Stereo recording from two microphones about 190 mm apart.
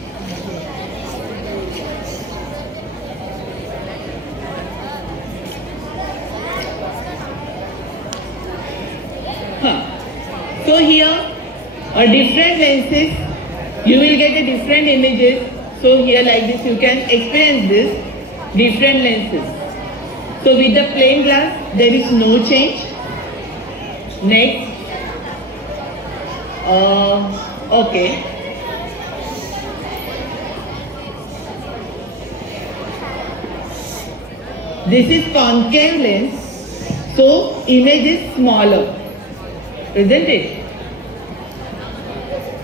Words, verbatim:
So here, a different lenses, you will get a different images. So here like this, you can experience this different lenses. So with the plain glass, there is no change. Next, uh, okay. This is concave lens, so image is smaller, isn't it?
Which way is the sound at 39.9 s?
55° left (ahead or behind).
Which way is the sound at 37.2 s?
55° left (ahead or behind).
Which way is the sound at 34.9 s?
55° left (ahead or behind).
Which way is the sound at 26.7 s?
55° left (ahead or behind).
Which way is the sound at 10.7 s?
55° left (ahead or behind).